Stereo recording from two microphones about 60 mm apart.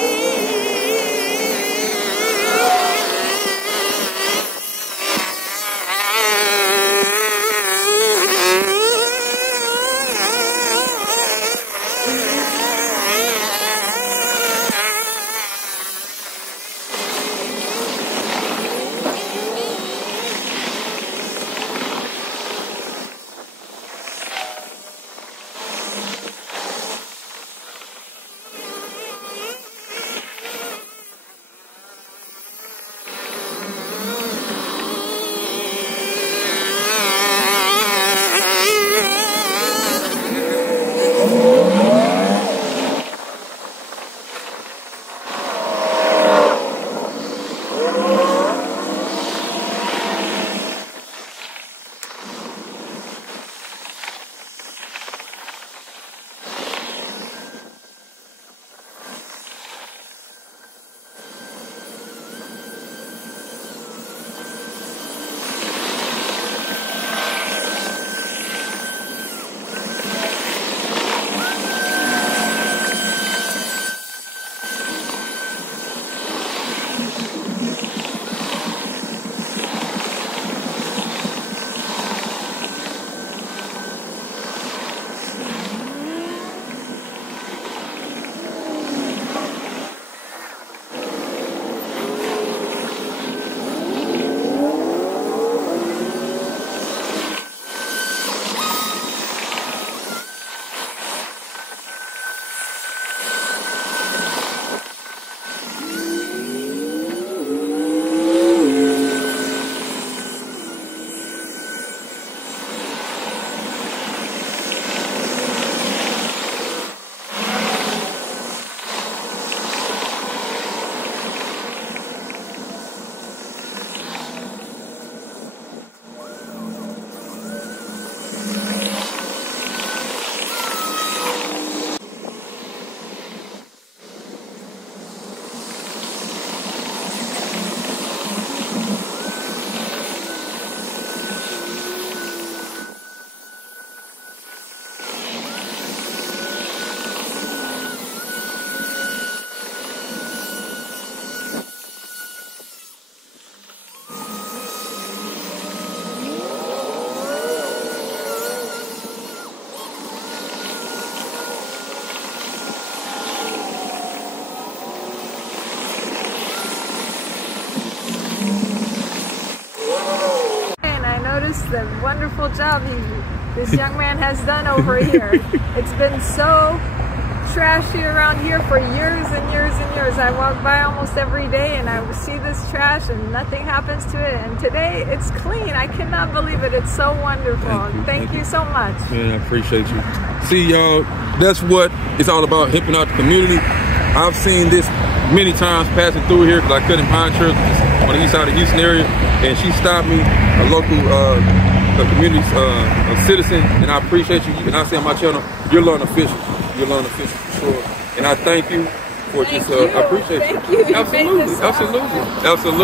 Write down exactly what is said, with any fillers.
The wonderful job he, this young man has done over here. It's been so trashy around here for years and years and years. I walk by almost every day and I see this trash and nothing happens to it. And today it's clean. I cannot believe it. It's so wonderful. Thank you, Thank Thank you, you so much. Man, I appreciate you. See, y'all, that's what it's all about, helping out the community. I've seen this many times passing through here because I couldn't find her on the east side of the Houston area, and she stopped me, a local uh, a community uh, a citizen, and I appreciate you. You can see on my channel, you're Lauren Official. You're Lauren Official for sure, and I thank you for thank just. Uh, I appreciate thank you. you. Absolutely, absolutely, absolutely.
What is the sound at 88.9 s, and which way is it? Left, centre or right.
Vehicle, right.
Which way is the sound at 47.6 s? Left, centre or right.
Right.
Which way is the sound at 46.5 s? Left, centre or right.
Left.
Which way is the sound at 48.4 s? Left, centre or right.
Left.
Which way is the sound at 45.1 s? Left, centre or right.
Right.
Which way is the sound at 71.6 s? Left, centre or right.
Right.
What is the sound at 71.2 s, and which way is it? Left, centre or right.
Music, right.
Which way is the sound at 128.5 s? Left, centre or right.
Right.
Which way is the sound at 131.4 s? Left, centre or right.
Left.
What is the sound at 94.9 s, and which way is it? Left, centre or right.
Vehicle, left.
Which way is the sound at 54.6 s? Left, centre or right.
Right.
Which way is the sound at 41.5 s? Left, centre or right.
Centre.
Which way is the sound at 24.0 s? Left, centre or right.
Right.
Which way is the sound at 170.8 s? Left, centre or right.
Left.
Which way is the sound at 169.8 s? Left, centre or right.
Right.